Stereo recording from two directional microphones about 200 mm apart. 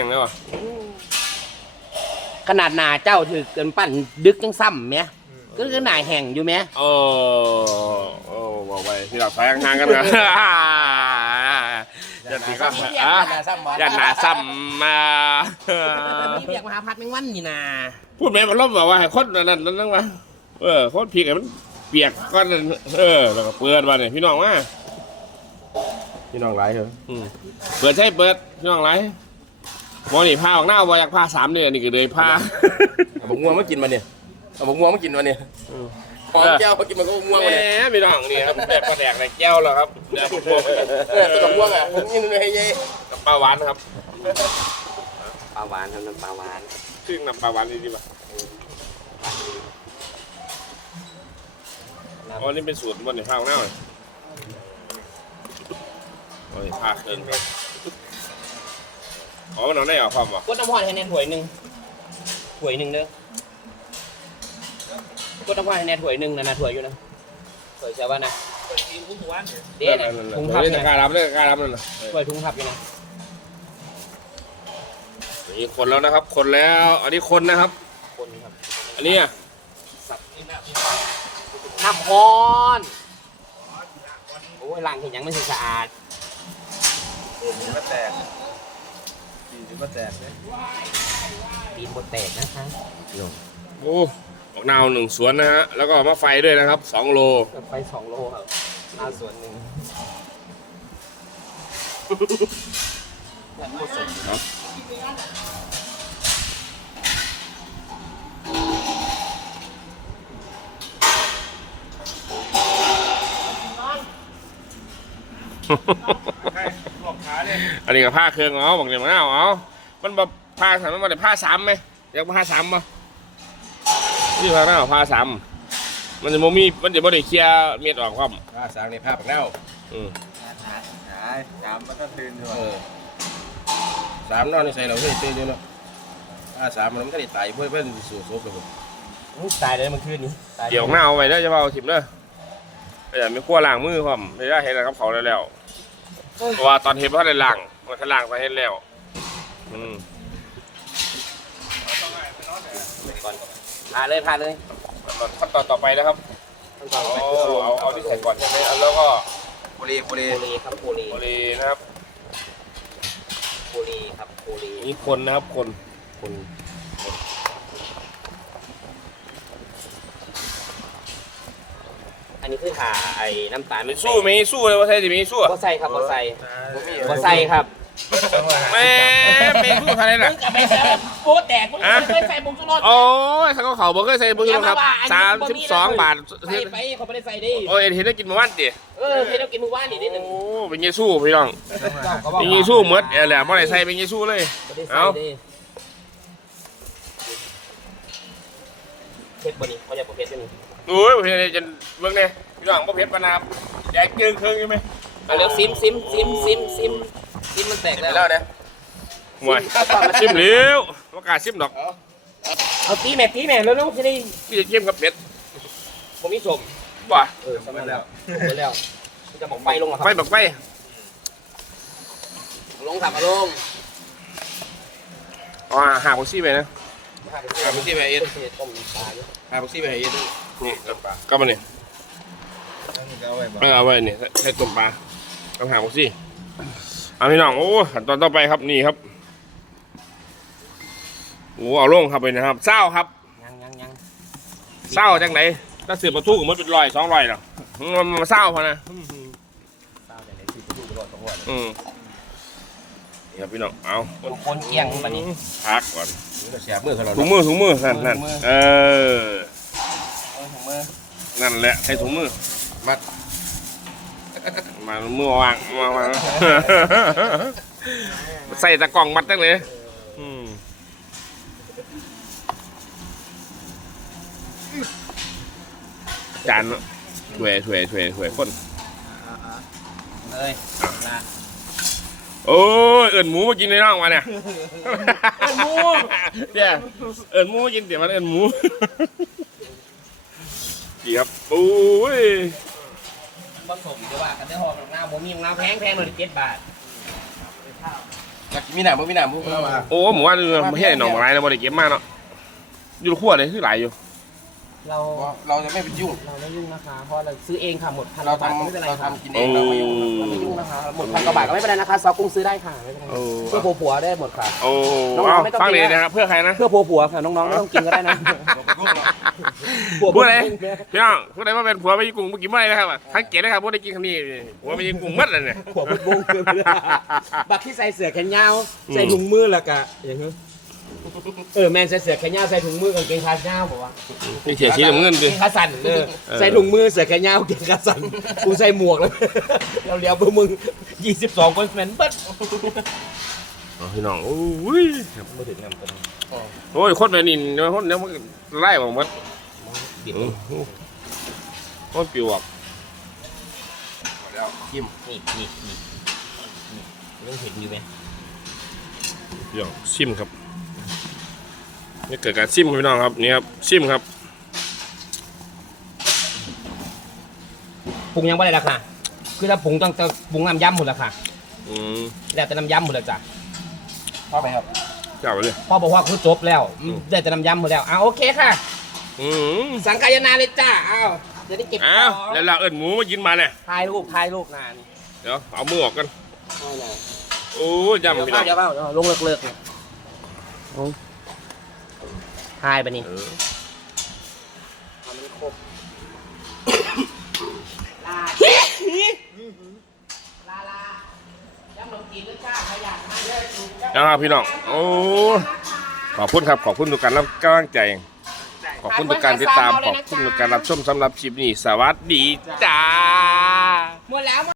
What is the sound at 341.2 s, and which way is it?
Speech, 35° left (ahead or behind).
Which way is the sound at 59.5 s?
45° left (ahead or behind).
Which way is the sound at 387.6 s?
10° left (ahead or behind).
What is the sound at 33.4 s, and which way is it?
A man's voice, 60° right (ahead or behind).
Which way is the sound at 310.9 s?
10° right (ahead or behind).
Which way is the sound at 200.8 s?
Centre (ahead or behind).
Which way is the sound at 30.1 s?
35° left (ahead or behind).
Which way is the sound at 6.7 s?
25° left (ahead or behind).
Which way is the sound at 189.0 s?
30° right (ahead or behind).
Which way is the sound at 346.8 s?
15° right (ahead or behind).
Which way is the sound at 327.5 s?
45° left (ahead or behind).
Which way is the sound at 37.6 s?
50° left (ahead or behind).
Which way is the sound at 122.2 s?
55° right (ahead or behind).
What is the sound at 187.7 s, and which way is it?
Speech, 20° right (ahead or behind).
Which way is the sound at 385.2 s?
Centre (ahead or behind).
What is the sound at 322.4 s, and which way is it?
Speech, 10° right (ahead or behind).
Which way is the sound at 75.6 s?
60° left (ahead or behind).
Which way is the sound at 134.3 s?
65° right (ahead or behind).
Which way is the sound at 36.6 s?
65° right (ahead or behind).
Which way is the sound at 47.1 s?
40° left (ahead or behind).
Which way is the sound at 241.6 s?
Centre (ahead or behind).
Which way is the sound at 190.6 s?
Centre (ahead or behind).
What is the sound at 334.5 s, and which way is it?
Speech, 35° right (ahead or behind).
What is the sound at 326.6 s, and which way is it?
Speech, 15° right (ahead or behind).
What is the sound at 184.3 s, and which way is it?
Speech, 20° right (ahead or behind).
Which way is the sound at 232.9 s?
55° right (ahead or behind).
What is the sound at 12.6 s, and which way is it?
Speech, 25° right (ahead or behind).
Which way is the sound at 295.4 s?
55° left (ahead or behind).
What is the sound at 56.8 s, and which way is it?
Speech, 40° left (ahead or behind).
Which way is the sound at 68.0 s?
25° left (ahead or behind).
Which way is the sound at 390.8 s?
30° right (ahead or behind).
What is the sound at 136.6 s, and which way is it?
Speech, 65° right (ahead or behind).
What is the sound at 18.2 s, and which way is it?
A man's voice, 40° left (ahead or behind).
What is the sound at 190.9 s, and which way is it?
Speech, 20° right (ahead or behind).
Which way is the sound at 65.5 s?
40° left (ahead or behind).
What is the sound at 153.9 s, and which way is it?
Speech, 10° left (ahead or behind).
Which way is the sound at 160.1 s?
20° right (ahead or behind).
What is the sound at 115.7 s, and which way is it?
Speech, 25° right (ahead or behind).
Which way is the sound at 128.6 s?
55° right (ahead or behind).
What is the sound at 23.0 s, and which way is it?
Speech, 35° left (ahead or behind).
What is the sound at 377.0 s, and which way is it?
Speech, 40° left (ahead or behind).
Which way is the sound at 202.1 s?
15° left (ahead or behind).